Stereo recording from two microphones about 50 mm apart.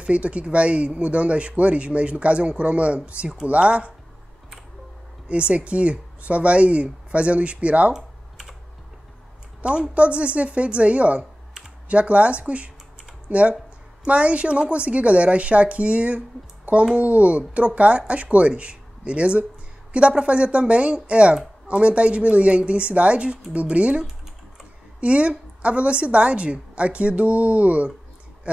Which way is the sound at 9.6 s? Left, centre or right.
Right.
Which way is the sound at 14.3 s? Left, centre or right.
Right.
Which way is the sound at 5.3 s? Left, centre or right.
Right.